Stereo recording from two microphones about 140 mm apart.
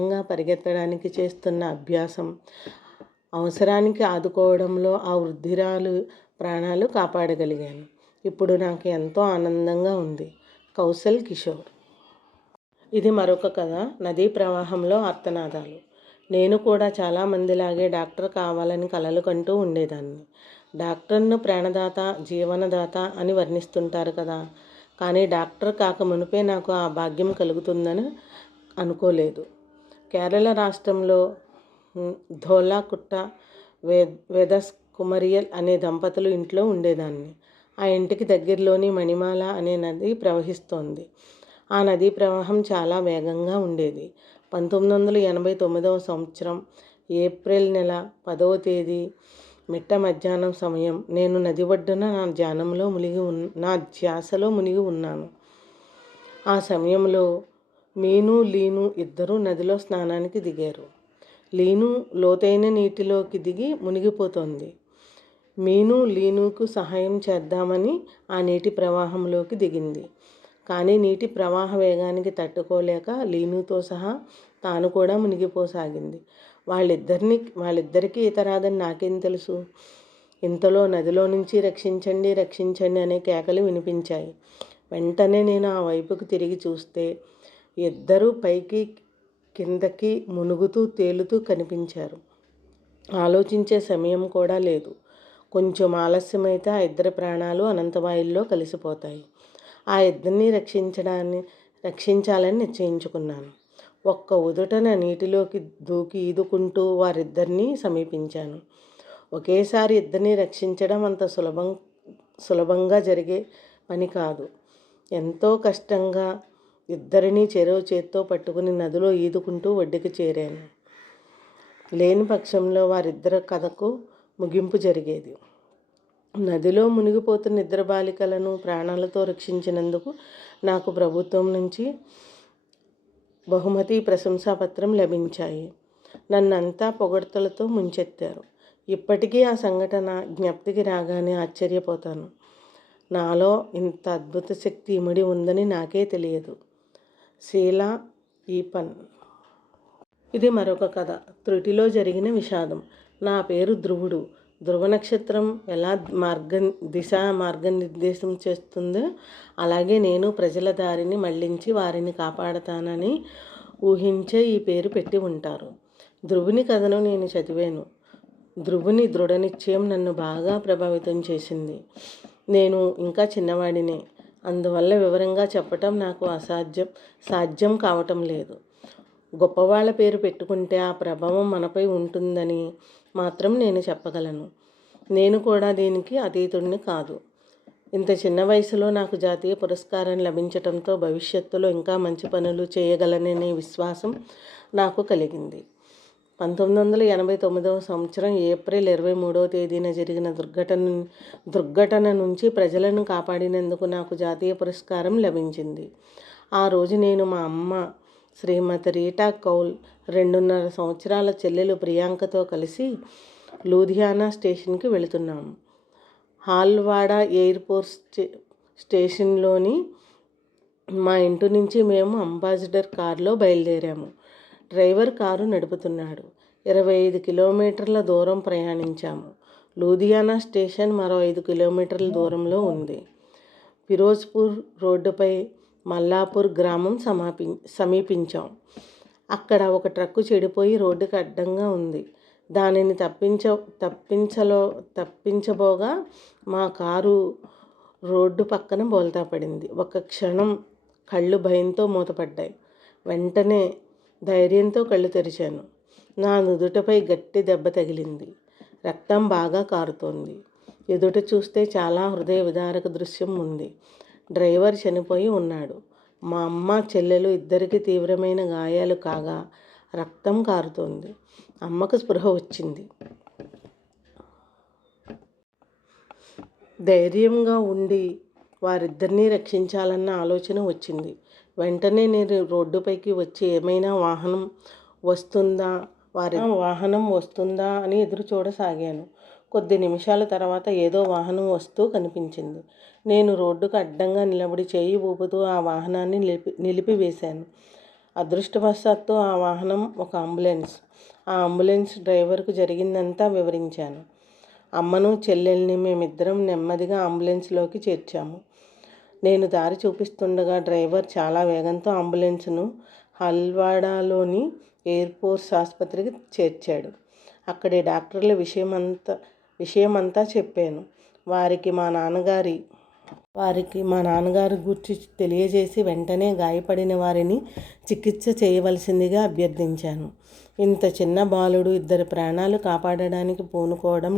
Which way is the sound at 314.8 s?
60° left (ahead or behind).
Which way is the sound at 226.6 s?
65° left (ahead or behind).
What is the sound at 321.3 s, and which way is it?
Speech, 60° left (ahead or behind).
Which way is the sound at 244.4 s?
10° left (ahead or behind).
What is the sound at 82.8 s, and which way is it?
A woman's voice, 5° left (ahead or behind).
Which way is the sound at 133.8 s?
65° left (ahead or behind).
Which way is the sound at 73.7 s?
75° left (ahead or behind).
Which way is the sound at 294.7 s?
10° left (ahead or behind).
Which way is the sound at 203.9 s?
60° left (ahead or behind).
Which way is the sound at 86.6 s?
20° left (ahead or behind).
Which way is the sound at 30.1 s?
70° left (ahead or behind).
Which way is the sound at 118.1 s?
15° left (ahead or behind).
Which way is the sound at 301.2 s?
60° left (ahead or behind).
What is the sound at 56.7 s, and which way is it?
Speech, 10° left (ahead or behind).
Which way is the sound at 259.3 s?
65° left (ahead or behind).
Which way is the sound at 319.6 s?
65° left (ahead or behind).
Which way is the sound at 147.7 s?
70° left (ahead or behind).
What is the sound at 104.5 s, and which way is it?
Speech, 70° left (ahead or behind).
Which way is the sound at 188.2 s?
10° left (ahead or behind).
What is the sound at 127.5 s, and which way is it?
Speech, 65° left (ahead or behind).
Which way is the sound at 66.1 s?
70° left (ahead or behind).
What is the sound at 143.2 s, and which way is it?
A woman's voice, 65° left (ahead or behind).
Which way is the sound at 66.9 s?
10° left (ahead or behind).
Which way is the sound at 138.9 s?
70° left (ahead or behind).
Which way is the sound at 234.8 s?
10° left (ahead or behind).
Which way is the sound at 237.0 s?
5° left (ahead or behind).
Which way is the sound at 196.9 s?
60° left (ahead or behind).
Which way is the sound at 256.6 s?
5° left (ahead or behind).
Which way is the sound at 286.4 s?
5° left (ahead or behind).